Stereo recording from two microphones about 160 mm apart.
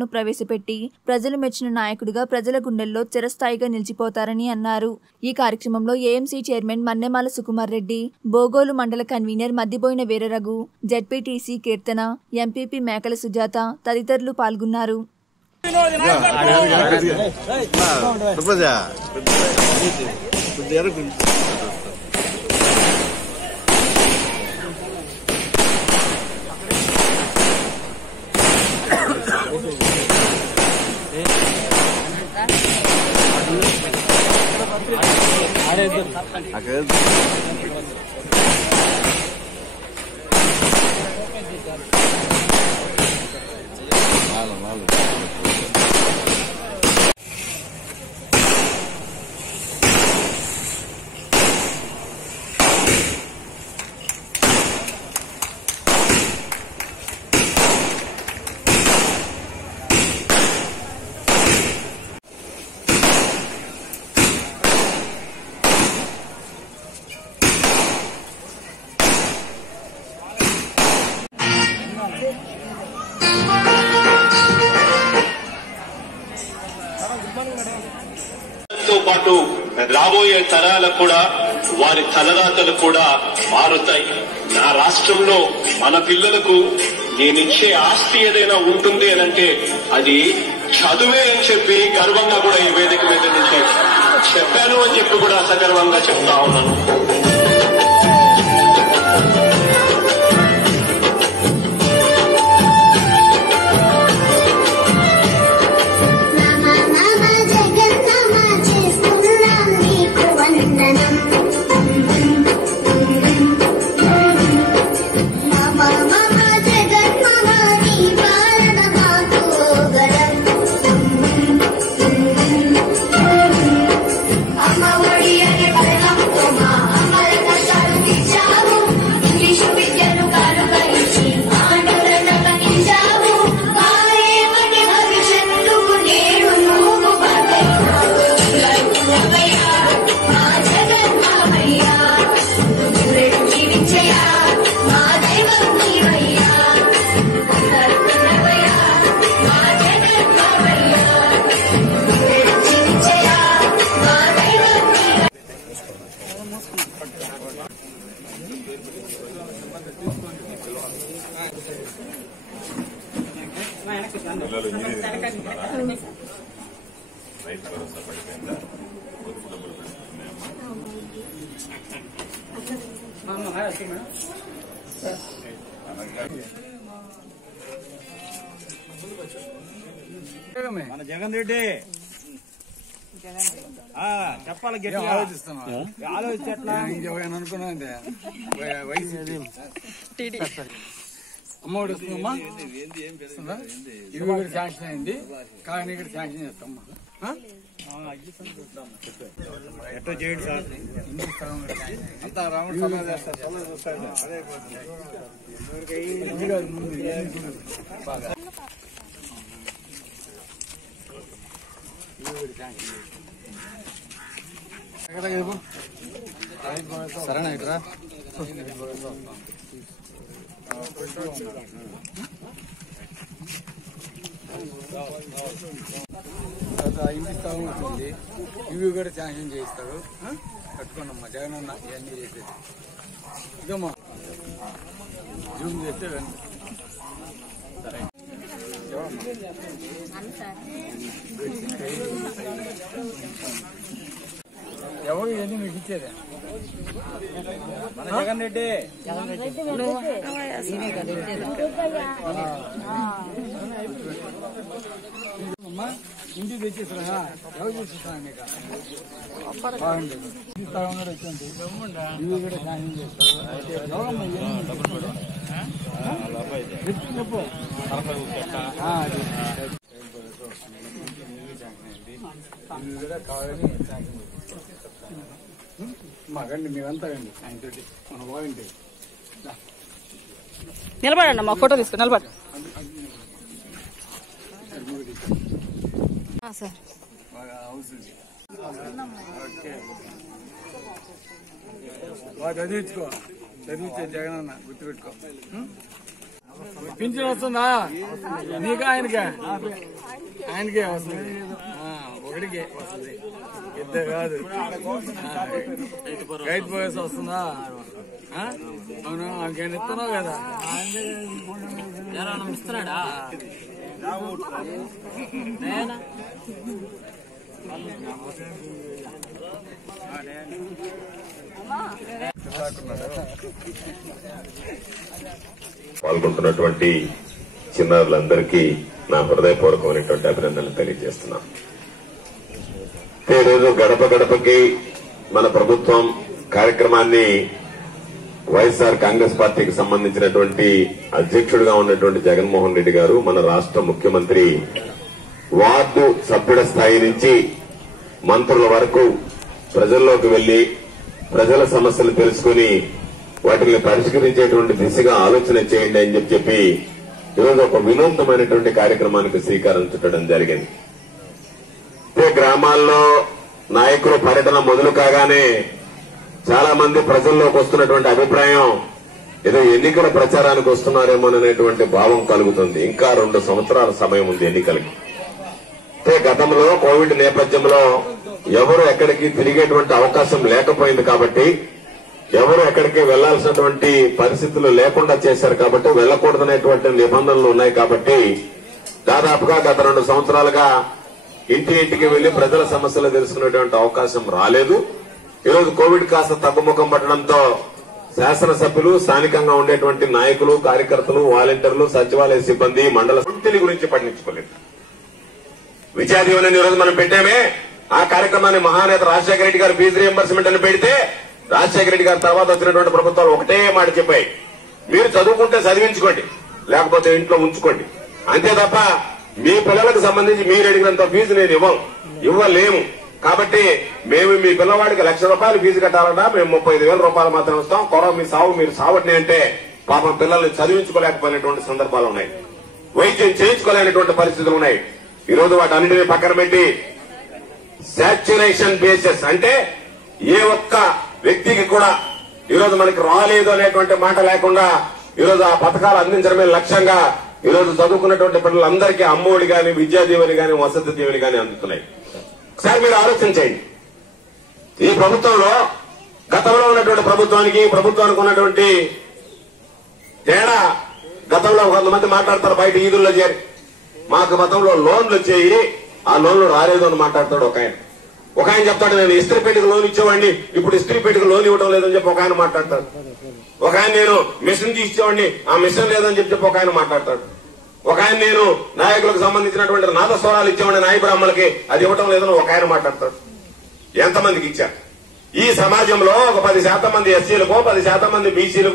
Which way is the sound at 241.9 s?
20° left (ahead or behind).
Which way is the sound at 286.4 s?
Centre (ahead or behind).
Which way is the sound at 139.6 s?
40° left (ahead or behind).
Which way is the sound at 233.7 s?
Centre (ahead or behind).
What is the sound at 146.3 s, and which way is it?
Music, 40° left (ahead or behind).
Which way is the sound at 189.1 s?
20° right (ahead or behind).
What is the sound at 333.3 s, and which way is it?
A man's voice, 25° left (ahead or behind).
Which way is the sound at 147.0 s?
55° left (ahead or behind).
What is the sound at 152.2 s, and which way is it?
Music, 20° left (ahead or behind).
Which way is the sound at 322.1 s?
Centre (ahead or behind).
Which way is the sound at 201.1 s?
20° right (ahead or behind).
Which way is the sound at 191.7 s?
Centre (ahead or behind).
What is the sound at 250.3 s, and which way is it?
Speech, 15° left (ahead or behind).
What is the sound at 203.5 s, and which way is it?
Speech, 50° left (ahead or behind).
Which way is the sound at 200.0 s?
Centre (ahead or behind).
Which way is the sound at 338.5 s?
15° left (ahead or behind).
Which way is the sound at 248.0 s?
15° left (ahead or behind).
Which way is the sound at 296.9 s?
5° left (ahead or behind).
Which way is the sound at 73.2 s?
20° right (ahead or behind).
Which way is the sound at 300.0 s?
Centre (ahead or behind).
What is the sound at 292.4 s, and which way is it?
Speech, centre (ahead or behind).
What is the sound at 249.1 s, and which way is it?
Speech, 40° left (ahead or behind).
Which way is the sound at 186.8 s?
20° left (ahead or behind).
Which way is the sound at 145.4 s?
25° left (ahead or behind).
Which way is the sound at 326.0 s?
20° left (ahead or behind).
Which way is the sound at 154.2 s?
40° left (ahead or behind).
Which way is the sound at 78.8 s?
40° left (ahead or behind).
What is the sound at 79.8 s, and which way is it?
A man's voice, 45° left (ahead or behind).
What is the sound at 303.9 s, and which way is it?
A man's voice, centre (ahead or behind).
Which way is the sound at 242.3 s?
Centre (ahead or behind).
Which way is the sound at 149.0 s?
45° left (ahead or behind).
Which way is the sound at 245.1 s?
15° left (ahead or behind).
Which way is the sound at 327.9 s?
20° left (ahead or behind).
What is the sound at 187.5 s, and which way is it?
Speech, centre (ahead or behind).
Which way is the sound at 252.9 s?
35° left (ahead or behind).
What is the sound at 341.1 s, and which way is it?
A man's voice, 20° left (ahead or behind).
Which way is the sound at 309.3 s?
Centre (ahead or behind).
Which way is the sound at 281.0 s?
15° left (ahead or behind).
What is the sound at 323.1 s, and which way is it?
Speech, 40° left (ahead or behind).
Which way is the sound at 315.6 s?
Centre (ahead or behind).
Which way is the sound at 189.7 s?
Centre (ahead or behind).